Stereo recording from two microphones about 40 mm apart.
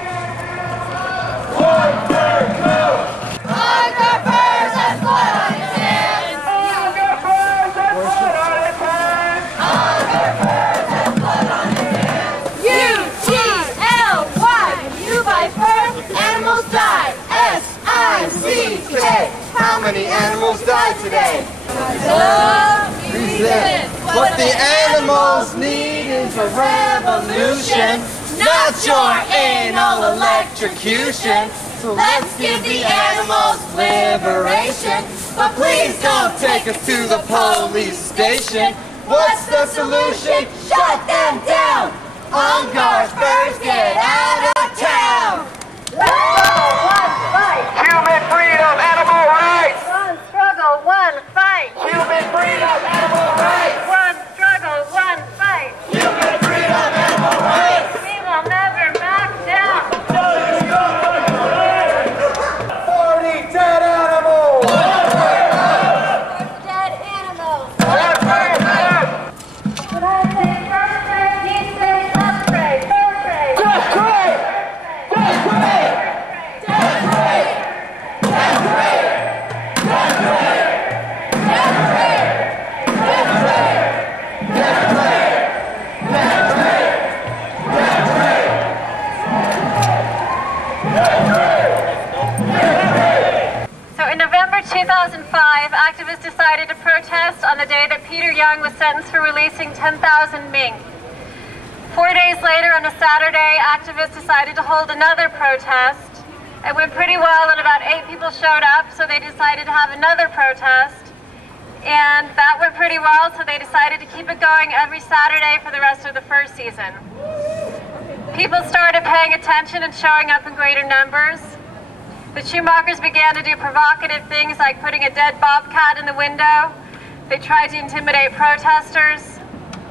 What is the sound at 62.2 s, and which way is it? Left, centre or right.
Bow-wow, right.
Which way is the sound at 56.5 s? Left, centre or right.
Centre.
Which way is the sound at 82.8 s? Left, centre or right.
Right.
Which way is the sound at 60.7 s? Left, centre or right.
Centre.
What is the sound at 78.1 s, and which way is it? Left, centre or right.
Battle cry, centre.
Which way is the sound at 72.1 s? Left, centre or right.
Right.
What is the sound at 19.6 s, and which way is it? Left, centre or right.
Speech, centre.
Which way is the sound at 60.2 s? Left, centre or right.
Centre.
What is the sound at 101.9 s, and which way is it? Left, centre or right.
A woman's voice, centre.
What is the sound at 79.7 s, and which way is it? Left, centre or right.
Crowd, right.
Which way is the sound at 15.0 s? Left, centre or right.
Centre.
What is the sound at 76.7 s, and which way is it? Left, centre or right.
Crowd, right.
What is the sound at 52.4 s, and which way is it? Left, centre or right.
Crowd, right.